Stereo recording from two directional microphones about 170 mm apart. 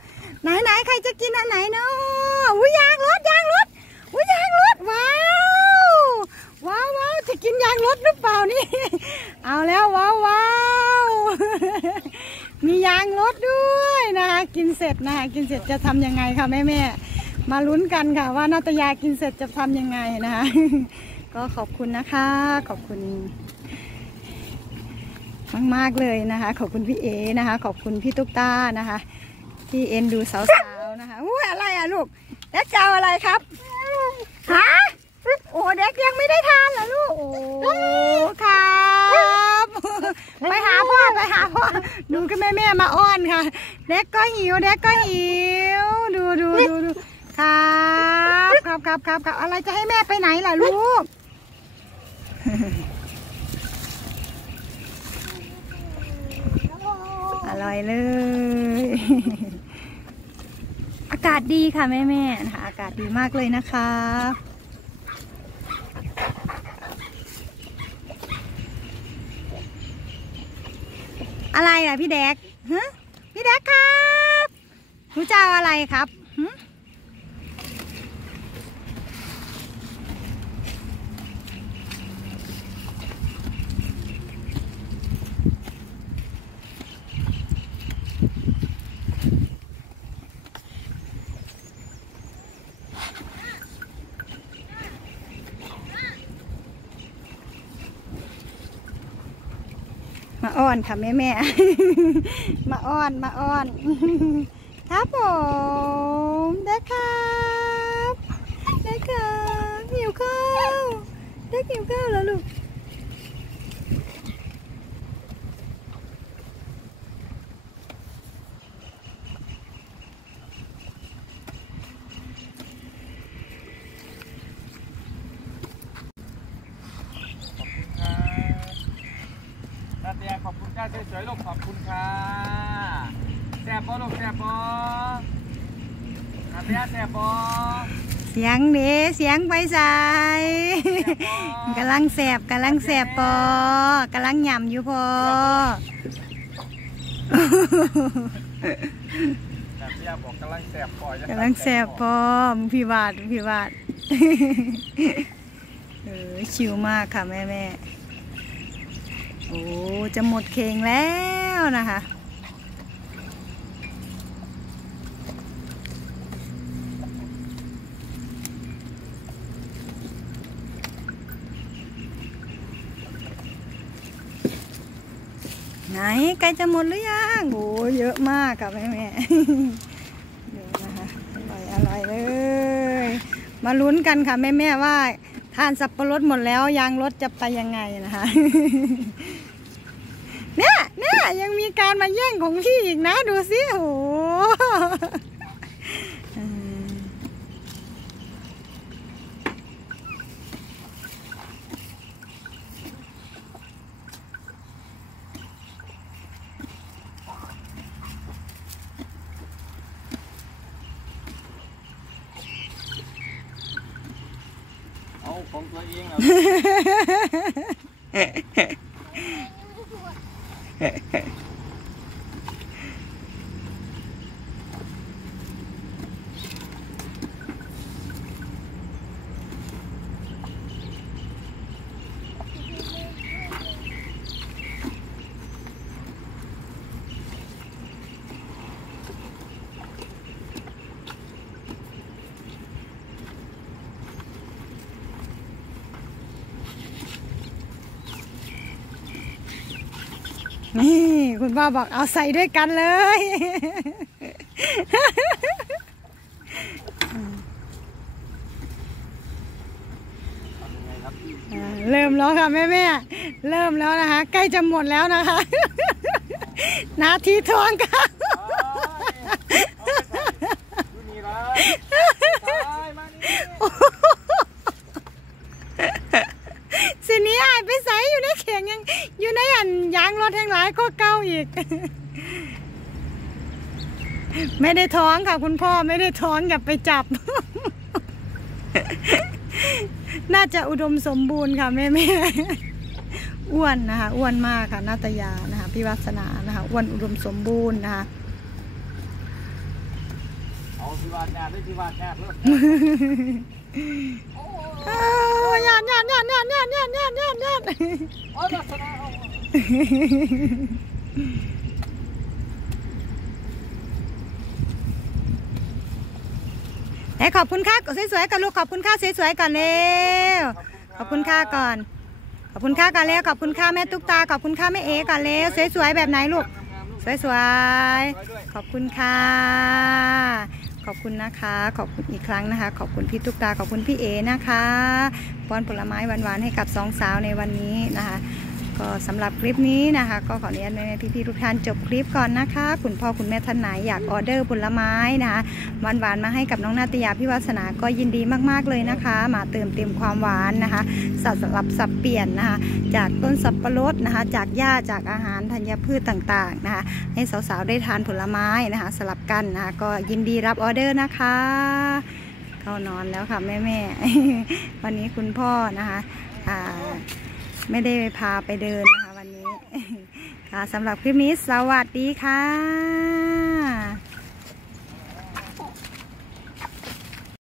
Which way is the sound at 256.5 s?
10° right (ahead or behind).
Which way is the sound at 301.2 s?
15° left (ahead or behind).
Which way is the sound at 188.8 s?
10° right (ahead or behind).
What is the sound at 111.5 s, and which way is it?
Vehicle, 5° right (ahead or behind).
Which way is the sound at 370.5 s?
5° right (ahead or behind).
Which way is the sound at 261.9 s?
5° right (ahead or behind).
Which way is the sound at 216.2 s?
10° right (ahead or behind).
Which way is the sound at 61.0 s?
5° right (ahead or behind).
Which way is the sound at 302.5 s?
15° right (ahead or behind).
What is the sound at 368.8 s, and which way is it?
Dog, 5° left (ahead or behind).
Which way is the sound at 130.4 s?
Centre (ahead or behind).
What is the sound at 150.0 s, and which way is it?
Speech, 10° left (ahead or behind).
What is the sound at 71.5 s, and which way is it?
A child's voice, 15° right (ahead or behind).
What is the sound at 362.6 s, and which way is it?
Speech, 5° left (ahead or behind).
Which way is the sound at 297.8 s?
15° right (ahead or behind).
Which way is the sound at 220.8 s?
10° right (ahead or behind).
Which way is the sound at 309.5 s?
15° right (ahead or behind).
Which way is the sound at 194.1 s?
5° right (ahead or behind).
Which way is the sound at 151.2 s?
5° right (ahead or behind).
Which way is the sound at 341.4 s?
10° right (ahead or behind).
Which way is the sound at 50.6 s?
25° right (ahead or behind).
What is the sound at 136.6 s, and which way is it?
Speech, 5° left (ahead or behind).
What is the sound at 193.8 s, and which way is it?
Speech, 10° left (ahead or behind).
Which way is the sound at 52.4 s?
10° right (ahead or behind).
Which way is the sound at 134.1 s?
5° left (ahead or behind).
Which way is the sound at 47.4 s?
20° right (ahead or behind).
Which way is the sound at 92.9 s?
25° right (ahead or behind).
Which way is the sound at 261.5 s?
5° left (ahead or behind).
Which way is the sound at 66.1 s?
10° right (ahead or behind).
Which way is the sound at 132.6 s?
5° left (ahead or behind).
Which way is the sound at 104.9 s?
Centre (ahead or behind).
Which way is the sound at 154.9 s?
5° right (ahead or behind).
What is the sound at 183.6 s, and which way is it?
Speech, 5° right (ahead or behind).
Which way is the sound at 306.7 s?
15° right (ahead or behind).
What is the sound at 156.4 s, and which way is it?
Speech, 5° right (ahead or behind).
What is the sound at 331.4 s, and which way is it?
Speech, 5° right (ahead or behind).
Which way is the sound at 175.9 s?
10° right (ahead or behind).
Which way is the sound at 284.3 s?
10° right (ahead or behind).